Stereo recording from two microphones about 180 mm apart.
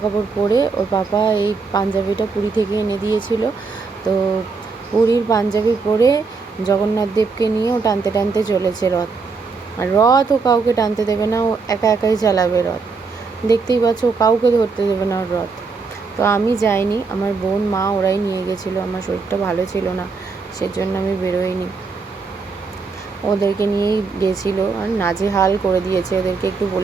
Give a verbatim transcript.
খবর পরে ওর পাপা এই পাঞ্জাবিটা পুরী থেকে এনে দিয়েছিল। তো পুরীর পাঞ্জাবি পরে জগন্নাথ দেবকে নিয়ে ও টানতে টানতে চলেছে রথ। আর রথ ও কাউকে টানতে দেবে না, ও একা একাই চালাবে রথ। দেখতেই পাচ্ছ, ও কাউকে ধরতে দেবে না ওর রথ। তো আমি যাইনি, আমার বোন মা ওরাই নিয়ে গেছিলো। আমার শরীরটা ভালো ছিল না, সেজন্য আমি বেরোইনি, ওদেরকে নিয়েই গেছিলো। আর নাজেহাল করে দিয়েছে ওদেরকে, একটু বলে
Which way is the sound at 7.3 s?
20° left (ahead or behind).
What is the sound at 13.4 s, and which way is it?
Speech, 20° left (ahead or behind).